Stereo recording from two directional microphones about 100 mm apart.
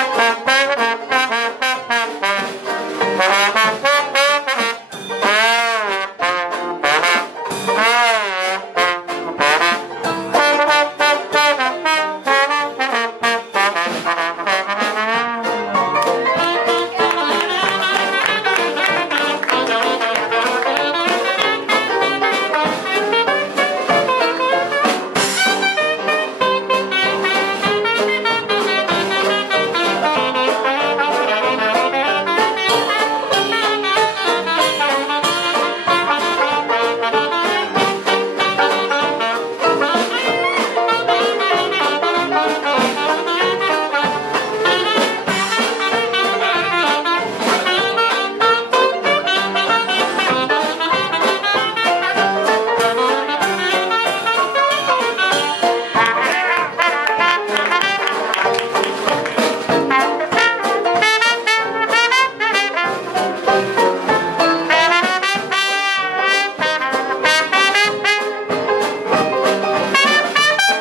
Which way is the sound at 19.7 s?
5° left (ahead or behind).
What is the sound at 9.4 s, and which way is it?
Trombone, 10° right (ahead or behind).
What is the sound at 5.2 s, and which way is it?
Trombone, 15° right (ahead or behind).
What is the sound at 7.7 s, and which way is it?
Music, 15° right (ahead or behind).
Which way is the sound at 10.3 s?
10° right (ahead or behind).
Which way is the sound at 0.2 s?
10° right (ahead or behind).